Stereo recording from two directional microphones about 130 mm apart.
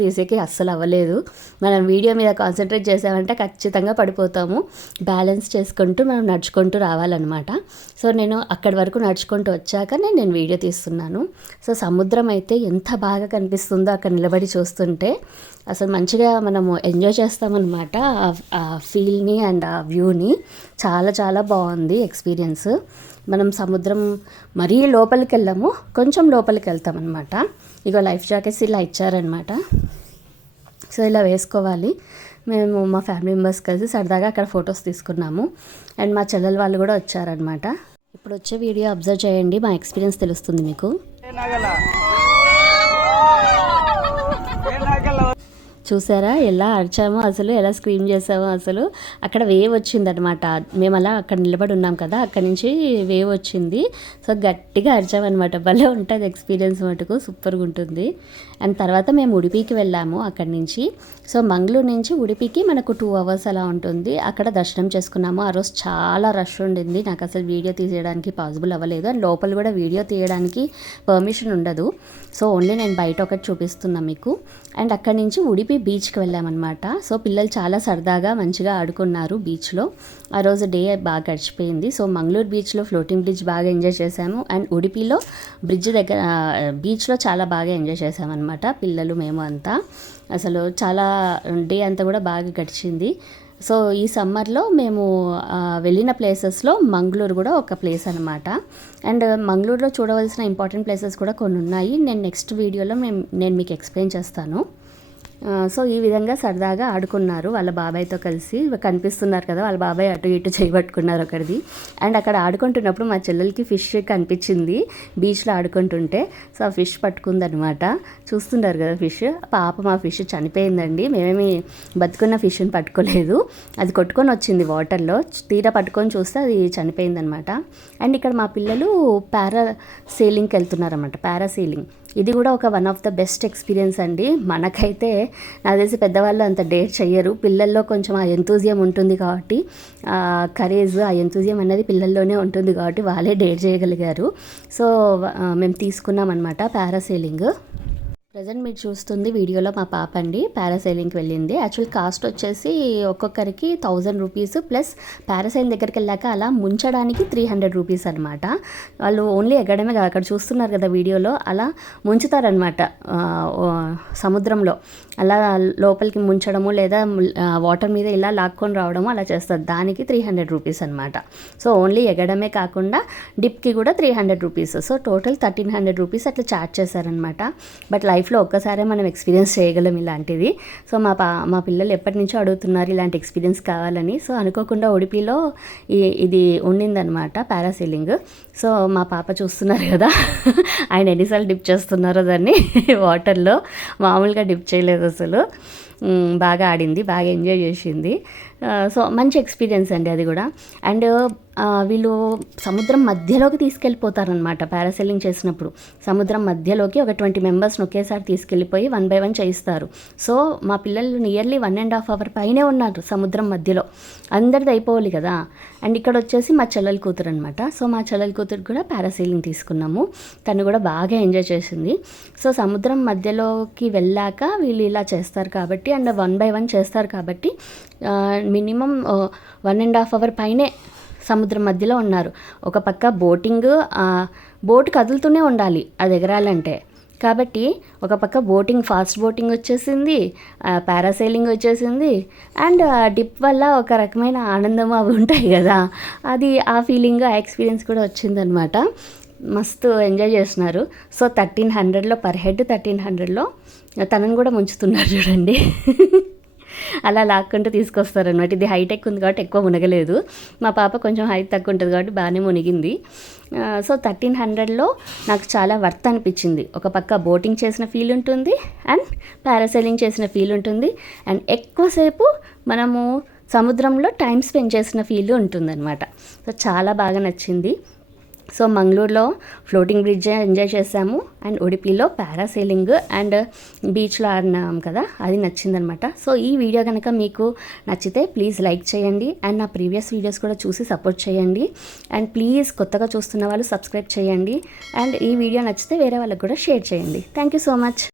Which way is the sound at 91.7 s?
35° right (ahead or behind).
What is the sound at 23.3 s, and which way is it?
A woman's voice, 30° right (ahead or behind).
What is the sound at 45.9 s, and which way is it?
A woman's voice, 40° right (ahead or behind).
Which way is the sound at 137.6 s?
20° right (ahead or behind).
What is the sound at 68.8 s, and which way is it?
Speech, 30° right (ahead or behind).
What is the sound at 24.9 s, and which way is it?
A woman's voice, 20° right (ahead or behind).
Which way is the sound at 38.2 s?
45° right (ahead or behind).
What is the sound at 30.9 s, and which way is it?
A woman's voice, 20° right (ahead or behind).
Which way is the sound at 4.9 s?
40° right (ahead or behind).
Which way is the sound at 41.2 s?
10° right (ahead or behind).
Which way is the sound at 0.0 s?
30° right (ahead or behind).